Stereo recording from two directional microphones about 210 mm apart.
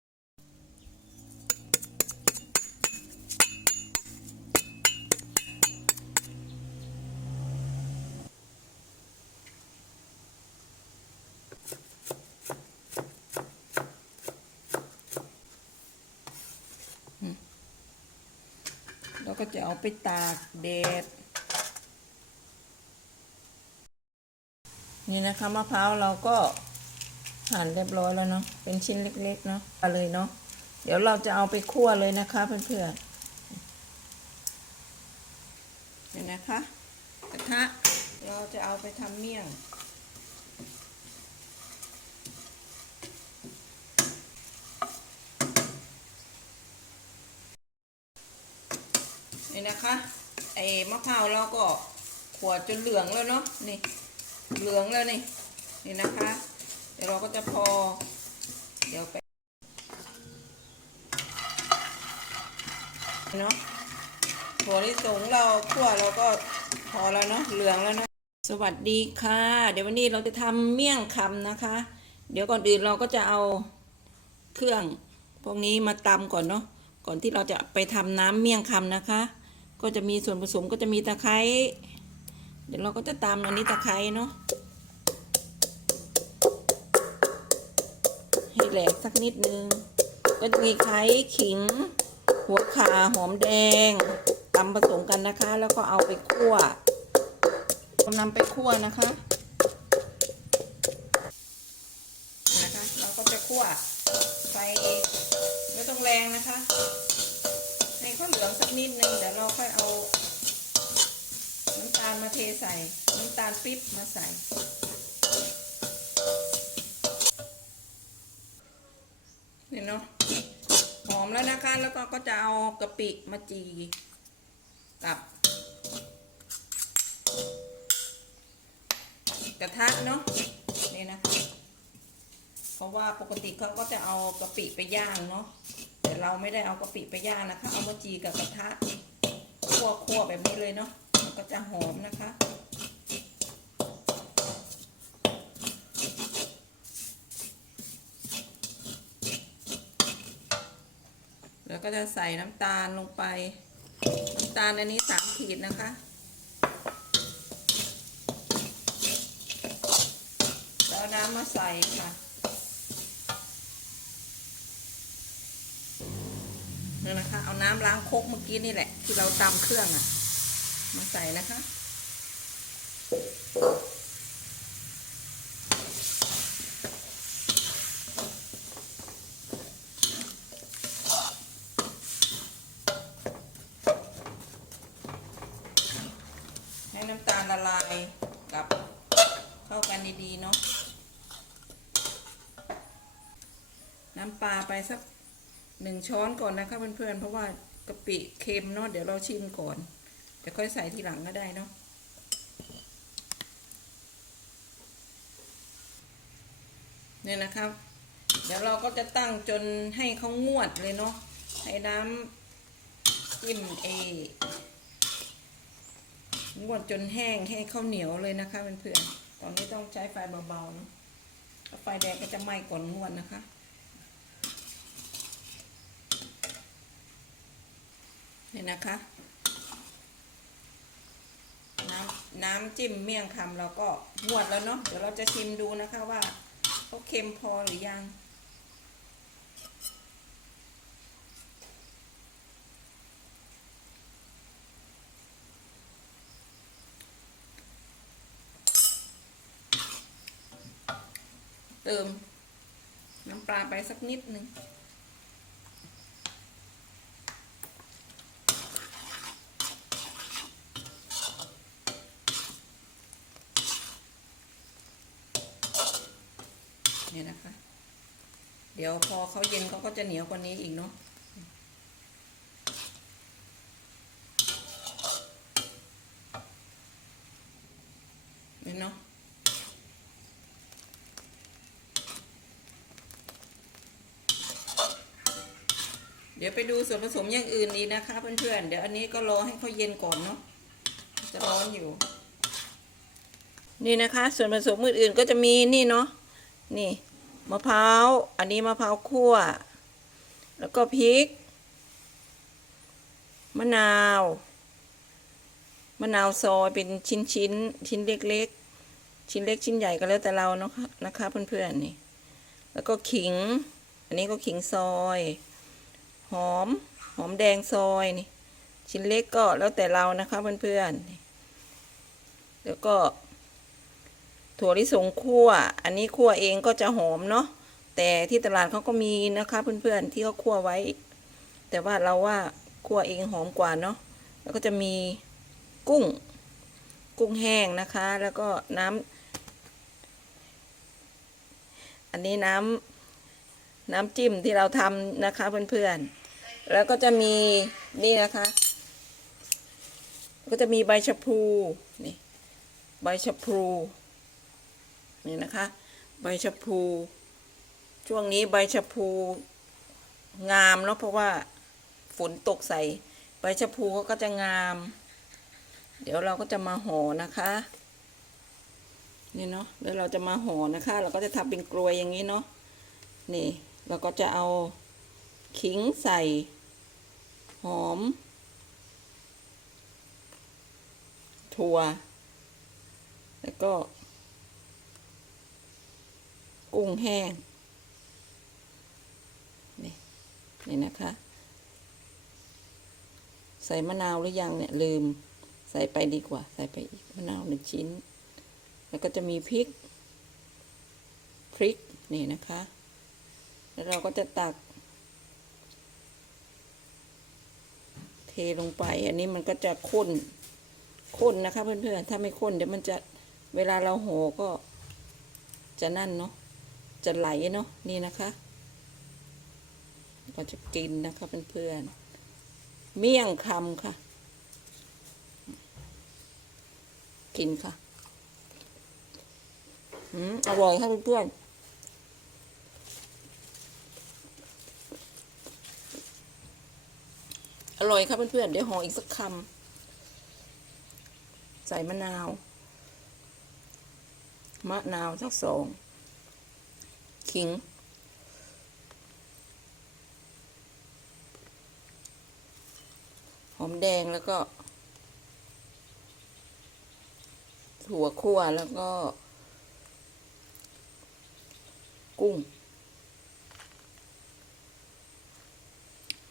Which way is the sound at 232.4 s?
50° left (ahead or behind).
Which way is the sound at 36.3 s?
40° left (ahead or behind).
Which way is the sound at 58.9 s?
50° left (ahead or behind).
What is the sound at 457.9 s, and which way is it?
Speech, 15° right (ahead or behind).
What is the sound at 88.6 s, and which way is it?
A woman's voice, 20° right (ahead or behind).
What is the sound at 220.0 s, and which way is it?
Stir, 50° left (ahead or behind).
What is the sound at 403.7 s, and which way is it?
Speech, 25° right (ahead or behind).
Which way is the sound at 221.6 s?
50° left (ahead or behind).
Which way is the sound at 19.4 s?
45° left (ahead or behind).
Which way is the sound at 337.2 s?
Centre (ahead or behind).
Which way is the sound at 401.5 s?
25° right (ahead or behind).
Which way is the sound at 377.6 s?
25° right (ahead or behind).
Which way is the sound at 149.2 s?
5° left (ahead or behind).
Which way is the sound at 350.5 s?
10° left (ahead or behind).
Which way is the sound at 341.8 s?
Centre (ahead or behind).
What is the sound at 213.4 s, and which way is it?
Stir, 50° left (ahead or behind).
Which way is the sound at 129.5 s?
55° left (ahead or behind).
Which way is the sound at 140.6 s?
50° left (ahead or behind).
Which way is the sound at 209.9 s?
55° left (ahead or behind).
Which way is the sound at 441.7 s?
15° right (ahead or behind).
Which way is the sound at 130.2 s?
5° left (ahead or behind).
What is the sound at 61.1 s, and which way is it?
Stir, 5° left (ahead or behind).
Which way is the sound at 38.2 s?
45° left (ahead or behind).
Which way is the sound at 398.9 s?
25° right (ahead or behind).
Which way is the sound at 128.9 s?
15° left (ahead or behind).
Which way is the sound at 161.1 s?
50° left (ahead or behind).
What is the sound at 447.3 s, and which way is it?
Speech, 10° right (ahead or behind).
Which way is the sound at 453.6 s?
15° right (ahead or behind).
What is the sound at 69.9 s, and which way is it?
A woman's voice, 30° right (ahead or behind).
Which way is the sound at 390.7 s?
30° right (ahead or behind).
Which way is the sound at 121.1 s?
50° left (ahead or behind).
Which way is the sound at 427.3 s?
20° right (ahead or behind).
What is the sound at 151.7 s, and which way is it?
Speech, 50° left (ahead or behind).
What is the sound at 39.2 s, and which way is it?
Speech, 45° left (ahead or behind).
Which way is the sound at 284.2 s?
5° right (ahead or behind).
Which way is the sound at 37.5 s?
45° left (ahead or behind).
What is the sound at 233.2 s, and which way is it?
Cutlery, 55° left (ahead or behind).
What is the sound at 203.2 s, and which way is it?
Clicking, 35° left (ahead or behind).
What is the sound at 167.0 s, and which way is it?
A woman's voice, 50° left (ahead or behind).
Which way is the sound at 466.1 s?
15° right (ahead or behind).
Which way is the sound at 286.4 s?
55° left (ahead or behind).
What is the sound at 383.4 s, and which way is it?
Speech, 30° right (ahead or behind).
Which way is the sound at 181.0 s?
15° left (ahead or behind).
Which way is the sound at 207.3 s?
55° left (ahead or behind).